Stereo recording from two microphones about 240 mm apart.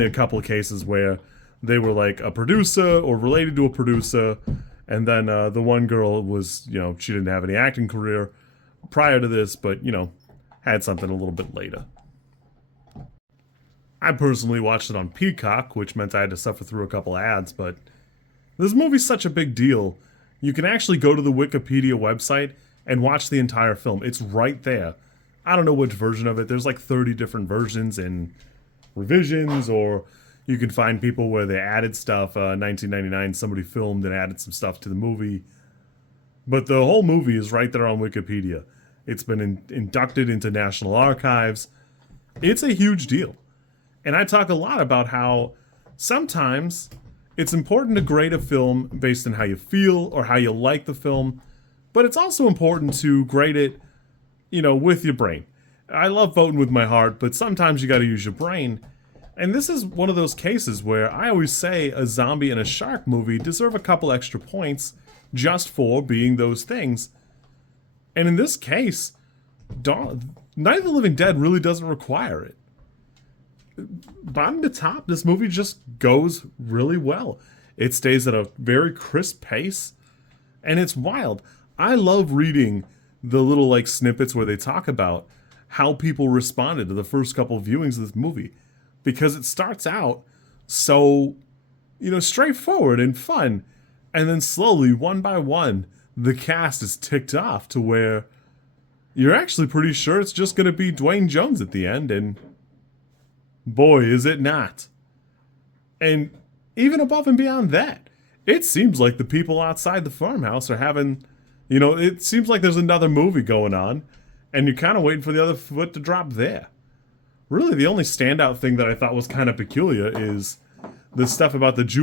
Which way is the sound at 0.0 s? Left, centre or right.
Left.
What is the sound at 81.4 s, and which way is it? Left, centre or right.
Speech, left.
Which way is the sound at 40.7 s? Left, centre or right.
Left.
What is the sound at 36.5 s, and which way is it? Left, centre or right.
Speech, left.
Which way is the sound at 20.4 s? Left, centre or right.
Left.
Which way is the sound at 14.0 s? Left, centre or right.
Left.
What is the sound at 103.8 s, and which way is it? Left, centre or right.
Speech, left.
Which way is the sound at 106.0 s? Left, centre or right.
Left.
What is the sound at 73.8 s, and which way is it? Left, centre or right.
Speech, left.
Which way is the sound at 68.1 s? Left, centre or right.
Left.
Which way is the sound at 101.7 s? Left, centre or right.
Left.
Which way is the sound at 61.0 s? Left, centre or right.
Left.